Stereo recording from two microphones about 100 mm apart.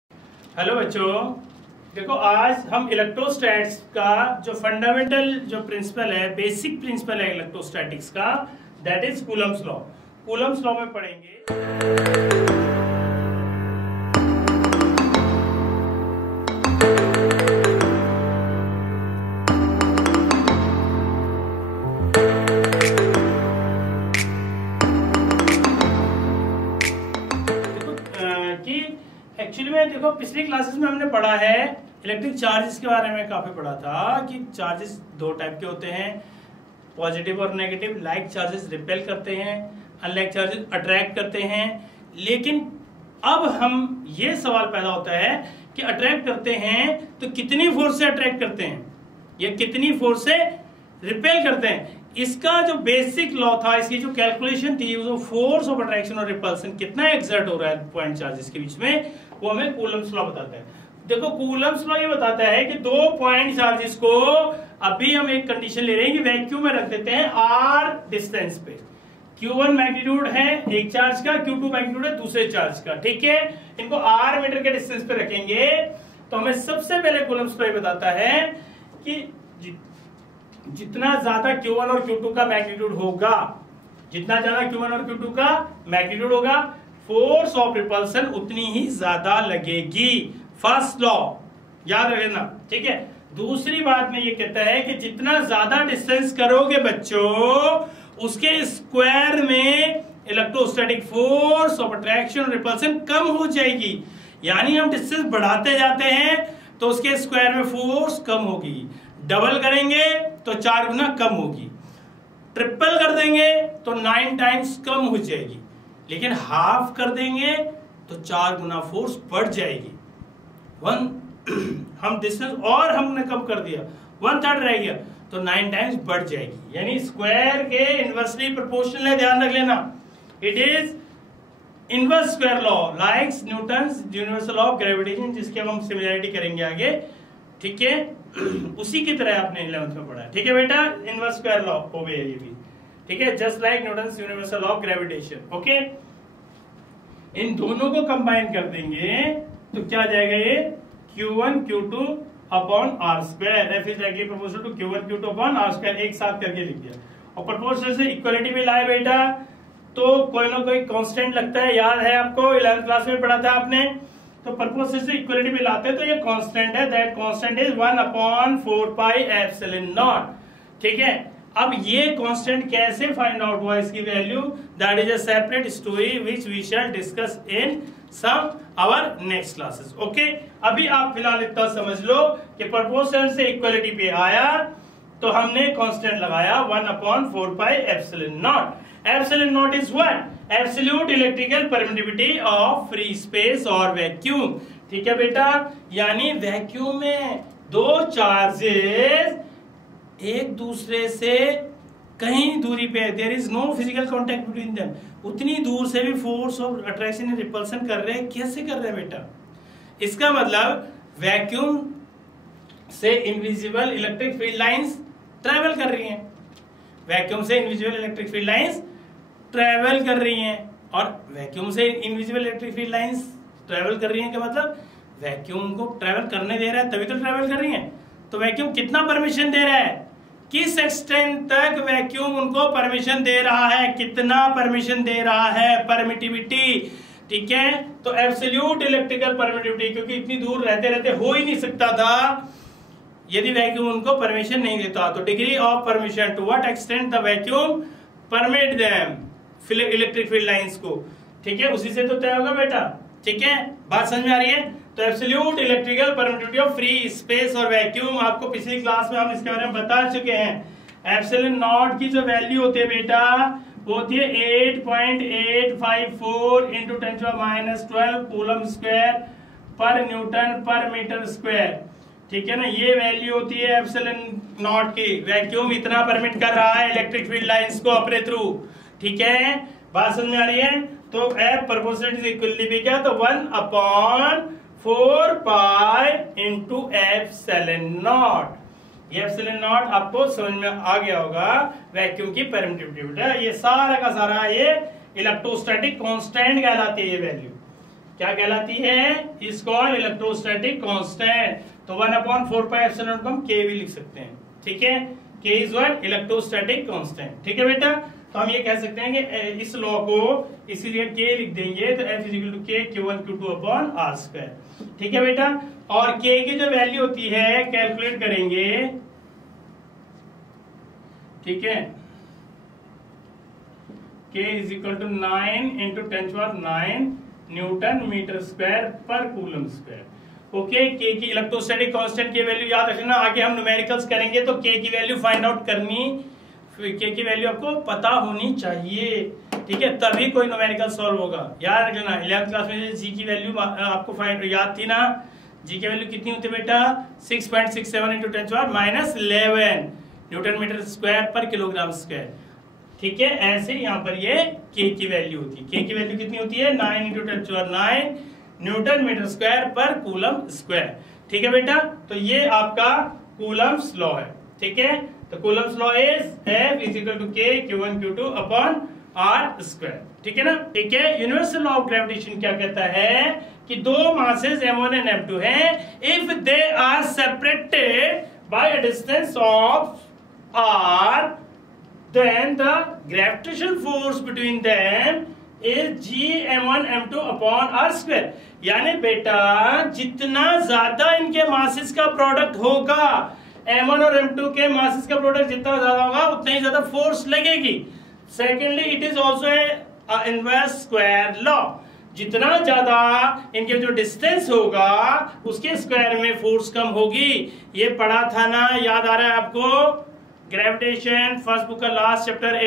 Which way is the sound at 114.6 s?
Centre (ahead or behind).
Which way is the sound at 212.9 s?
Centre (ahead or behind).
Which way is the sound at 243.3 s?
Centre (ahead or behind).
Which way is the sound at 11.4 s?
Centre (ahead or behind).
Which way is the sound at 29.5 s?
15° right (ahead or behind).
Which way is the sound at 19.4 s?
Centre (ahead or behind).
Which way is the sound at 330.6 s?
Centre (ahead or behind).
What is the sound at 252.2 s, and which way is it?
Speech, centre (ahead or behind).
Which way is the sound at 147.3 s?
15° right (ahead or behind).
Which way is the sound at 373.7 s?
5° right (ahead or behind).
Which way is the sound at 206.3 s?
Centre (ahead or behind).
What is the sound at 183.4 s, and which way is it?
A man's voice, 15° right (ahead or behind).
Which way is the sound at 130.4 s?
15° right (ahead or behind).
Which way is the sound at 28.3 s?
15° right (ahead or behind).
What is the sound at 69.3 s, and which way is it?
A man's voice, 15° right (ahead or behind).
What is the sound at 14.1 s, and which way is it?
Music, centre (ahead or behind).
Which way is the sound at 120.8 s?
Centre (ahead or behind).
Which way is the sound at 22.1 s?
Centre (ahead or behind).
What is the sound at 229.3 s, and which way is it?
Speech, centre (ahead or behind).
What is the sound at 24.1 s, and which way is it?
Music, centre (ahead or behind).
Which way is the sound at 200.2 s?
Centre (ahead or behind).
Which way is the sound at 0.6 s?
10° right (ahead or behind).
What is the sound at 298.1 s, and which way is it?
A man's voice, 15° right (ahead or behind).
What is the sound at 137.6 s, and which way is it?
Speech, 10° right (ahead or behind).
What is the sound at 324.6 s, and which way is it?
Speech, centre (ahead or behind).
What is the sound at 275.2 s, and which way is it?
A man's voice, 10° right (ahead or behind).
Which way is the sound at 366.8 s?
10° right (ahead or behind).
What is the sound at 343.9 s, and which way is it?
Speech, 10° right (ahead or behind).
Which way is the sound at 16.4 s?
Centre (ahead or behind).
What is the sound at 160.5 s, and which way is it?
A man's voice, 15° right (ahead or behind).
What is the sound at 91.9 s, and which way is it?
A woman's voice, 10° right (ahead or behind).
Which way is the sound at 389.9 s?
5° left (ahead or behind).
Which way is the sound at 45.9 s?
10° right (ahead or behind).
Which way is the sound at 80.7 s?
15° right (ahead or behind).